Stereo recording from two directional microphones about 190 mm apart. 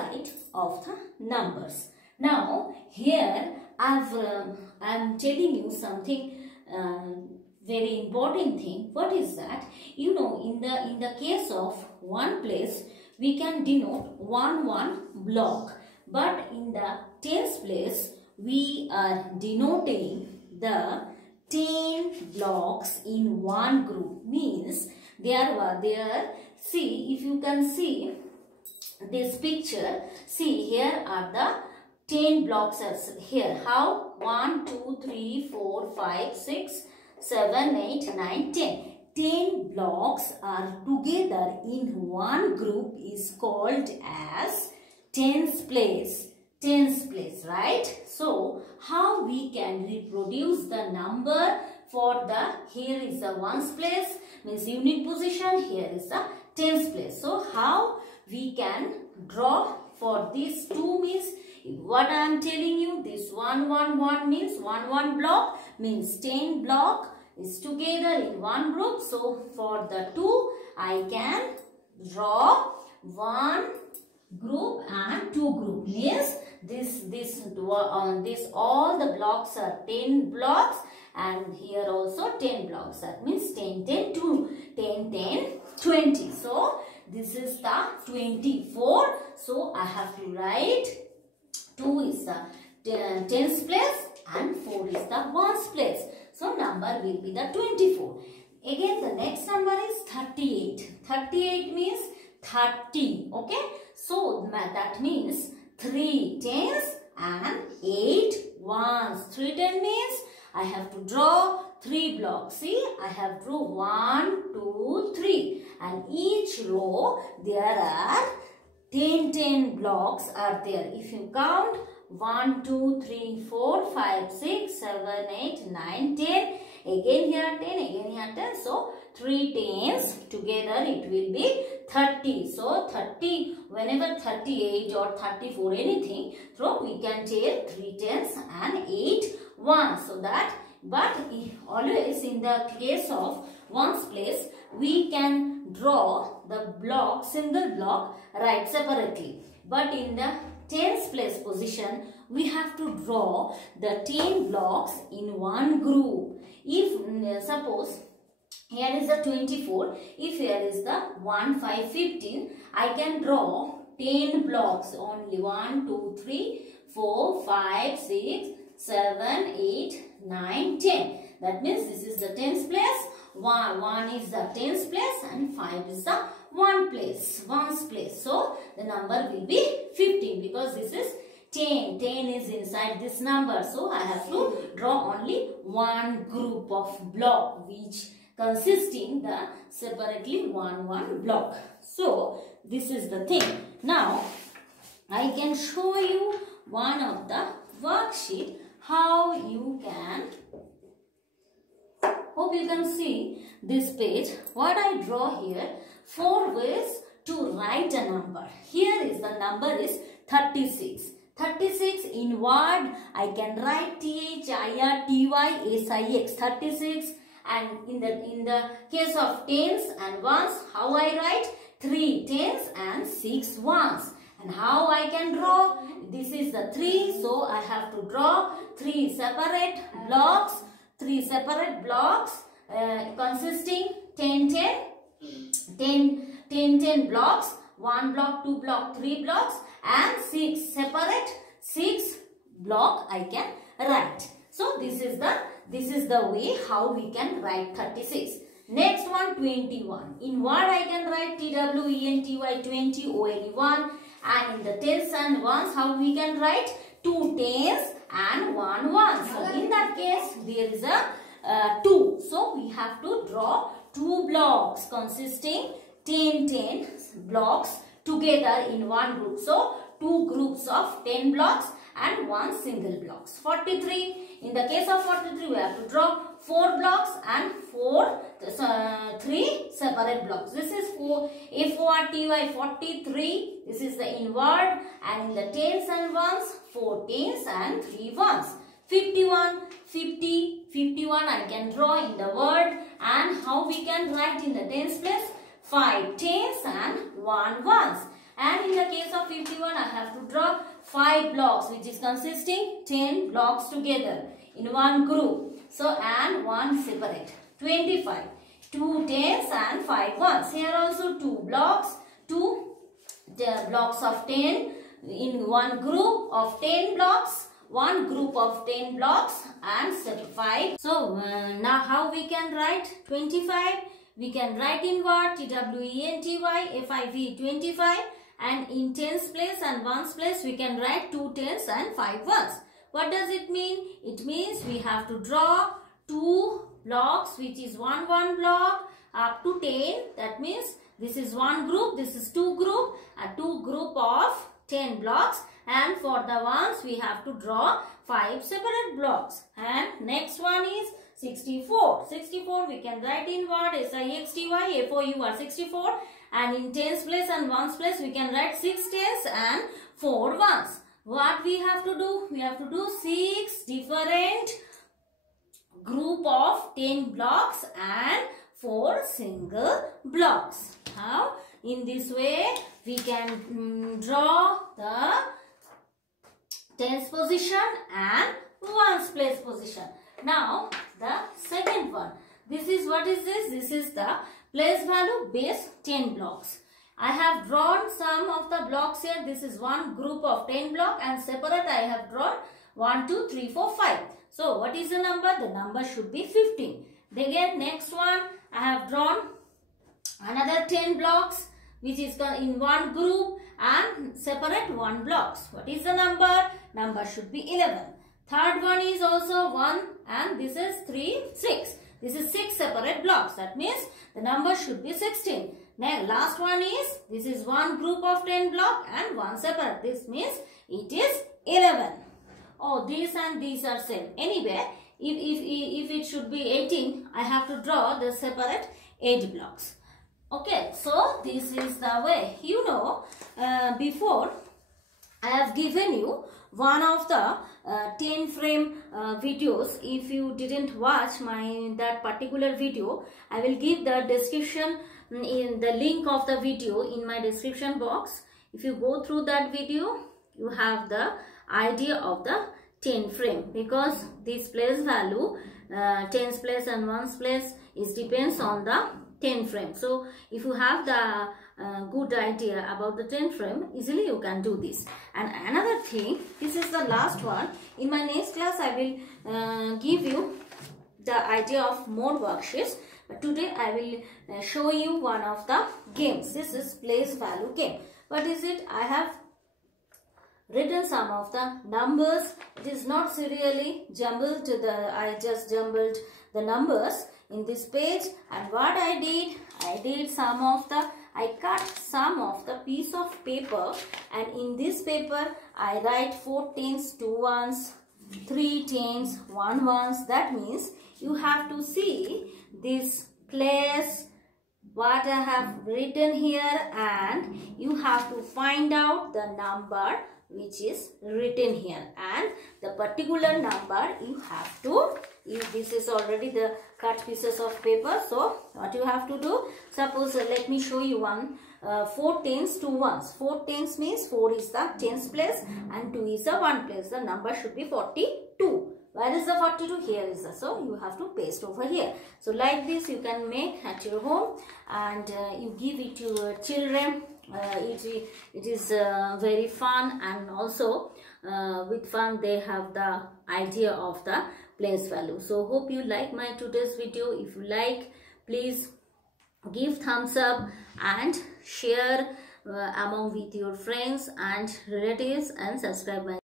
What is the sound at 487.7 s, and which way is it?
A woman's voice, 20° right (ahead or behind).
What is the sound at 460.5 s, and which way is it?
A woman's voice, 5° left (ahead or behind).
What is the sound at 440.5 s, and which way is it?
A woman's voice, 5° left (ahead or behind).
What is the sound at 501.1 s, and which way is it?
A woman's voice, 10° right (ahead or behind).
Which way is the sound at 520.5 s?
15° right (ahead or behind).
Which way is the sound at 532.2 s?
5° right (ahead or behind).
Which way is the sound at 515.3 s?
Centre (ahead or behind).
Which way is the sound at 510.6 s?
Centre (ahead or behind).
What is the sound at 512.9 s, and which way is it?
A woman's voice, 10° right (ahead or behind).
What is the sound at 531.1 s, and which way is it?
A woman's voice, 15° right (ahead or behind).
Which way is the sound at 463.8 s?
5° left (ahead or behind).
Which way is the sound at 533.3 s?
10° right (ahead or behind).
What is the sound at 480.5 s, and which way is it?
A woman's voice, 10° right (ahead or behind).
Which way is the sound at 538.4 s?
5° right (ahead or behind).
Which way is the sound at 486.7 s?
20° right (ahead or behind).